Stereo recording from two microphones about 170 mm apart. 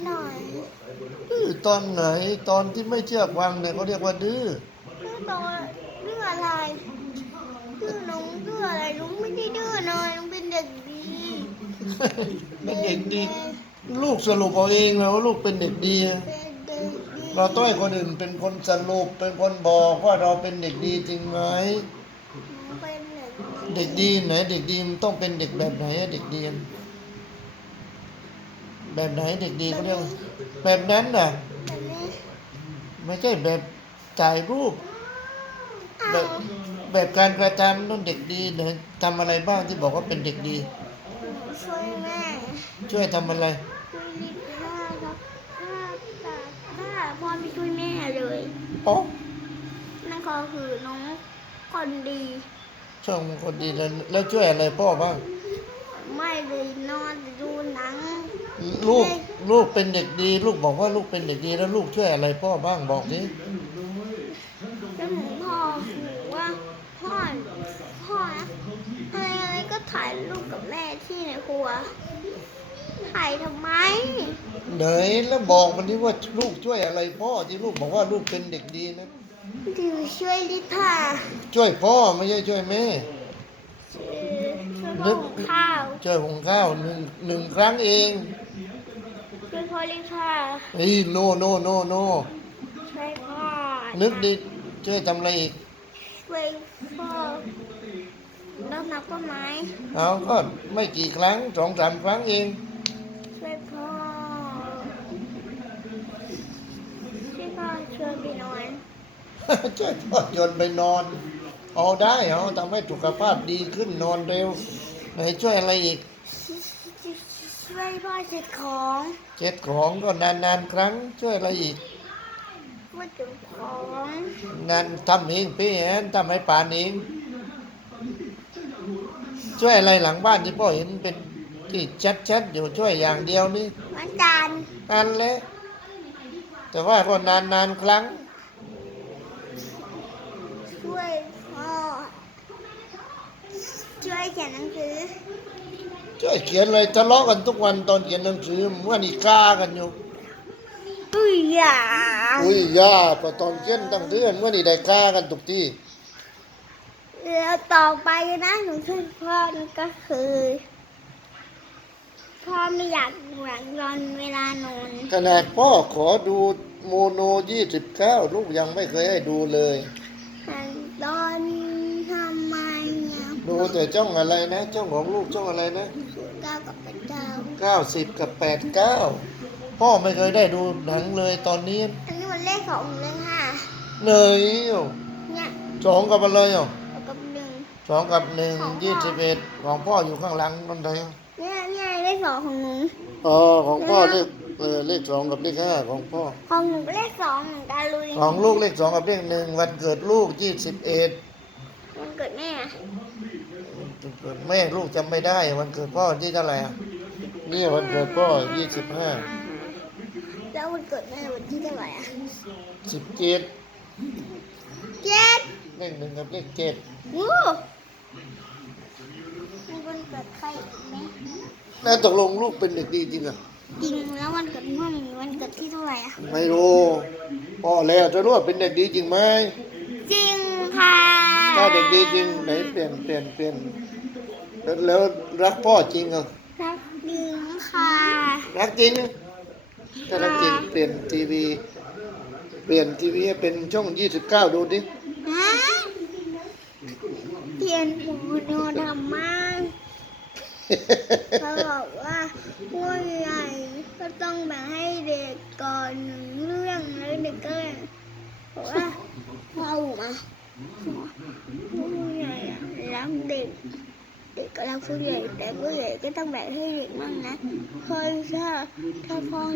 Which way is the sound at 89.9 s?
10° left (ahead or behind).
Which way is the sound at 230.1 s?
10° left (ahead or behind).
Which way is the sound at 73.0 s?
15° left (ahead or behind).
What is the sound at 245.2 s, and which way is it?
Babbling, 20° left (ahead or behind).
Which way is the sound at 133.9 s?
15° left (ahead or behind).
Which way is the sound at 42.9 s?
35° left (ahead or behind).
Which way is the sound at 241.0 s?
20° left (ahead or behind).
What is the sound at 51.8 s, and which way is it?
Speech, 15° left (ahead or behind).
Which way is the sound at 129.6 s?
30° left (ahead or behind).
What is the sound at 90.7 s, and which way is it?
A man's voice, 35° left (ahead or behind).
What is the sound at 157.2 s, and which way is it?
A child's voice, 15° left (ahead or behind).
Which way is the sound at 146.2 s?
35° left (ahead or behind).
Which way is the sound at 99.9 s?
30° left (ahead or behind).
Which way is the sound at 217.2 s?
15° left (ahead or behind).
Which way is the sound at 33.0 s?
30° left (ahead or behind).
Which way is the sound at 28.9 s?
30° left (ahead or behind).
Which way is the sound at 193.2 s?
30° left (ahead or behind).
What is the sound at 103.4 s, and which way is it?
Female singing, 15° left (ahead or behind).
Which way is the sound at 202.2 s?
5° left (ahead or behind).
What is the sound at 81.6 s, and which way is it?
Speech, 35° left (ahead or behind).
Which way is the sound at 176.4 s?
20° left (ahead or behind).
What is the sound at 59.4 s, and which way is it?
A man's voice, 35° left (ahead or behind).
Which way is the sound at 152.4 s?
25° left (ahead or behind).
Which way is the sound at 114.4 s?
15° left (ahead or behind).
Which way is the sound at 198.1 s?
25° left (ahead or behind).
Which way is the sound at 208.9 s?
30° left (ahead or behind).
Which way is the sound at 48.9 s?
30° left (ahead or behind).